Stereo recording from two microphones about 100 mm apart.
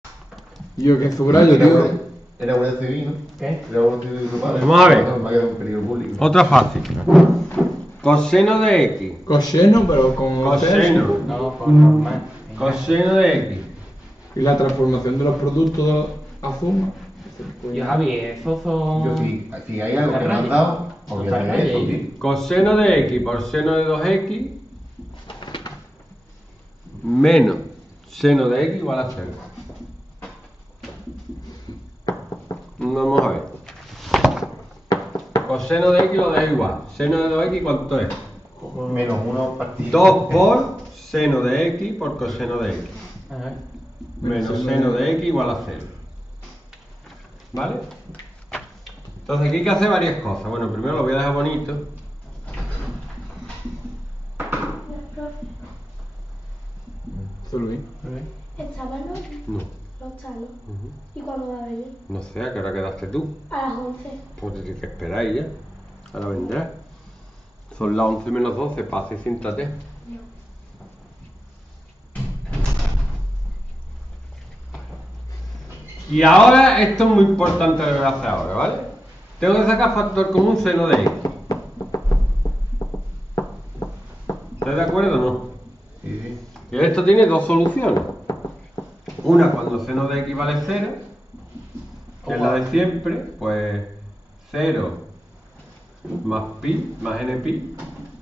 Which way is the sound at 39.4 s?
15° right (ahead or behind).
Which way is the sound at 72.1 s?
5° left (ahead or behind).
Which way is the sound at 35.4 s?
5° left (ahead or behind).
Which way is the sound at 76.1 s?
5° left (ahead or behind).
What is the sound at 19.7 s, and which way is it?
A man's voice, 15° right (ahead or behind).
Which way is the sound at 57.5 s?
40° left (ahead or behind).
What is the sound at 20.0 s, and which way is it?
A man's voice, 5° right (ahead or behind).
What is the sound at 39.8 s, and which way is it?
Speech, centre (ahead or behind).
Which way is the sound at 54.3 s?
15° right (ahead or behind).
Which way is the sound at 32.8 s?
5° left (ahead or behind).